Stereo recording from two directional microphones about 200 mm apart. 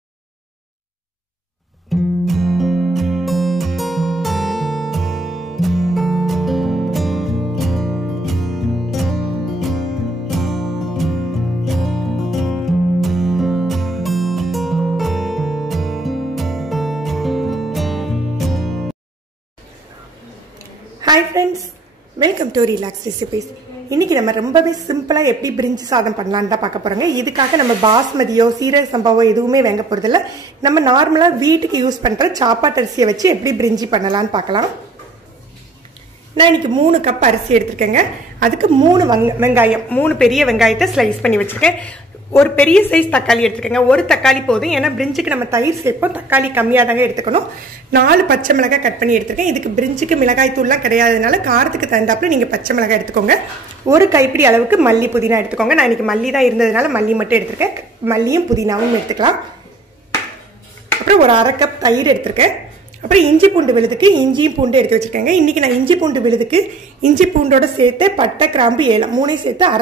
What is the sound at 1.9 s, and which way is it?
Music, centre (ahead or behind).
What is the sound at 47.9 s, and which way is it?
A woman's voice, 50° right (ahead or behind).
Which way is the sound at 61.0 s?
30° right (ahead or behind).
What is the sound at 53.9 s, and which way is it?
A woman's voice, 15° right (ahead or behind).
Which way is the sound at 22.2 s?
20° right (ahead or behind).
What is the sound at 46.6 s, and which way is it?
A woman's voice, 10° right (ahead or behind).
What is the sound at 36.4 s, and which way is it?
A woman's voice, 25° right (ahead or behind).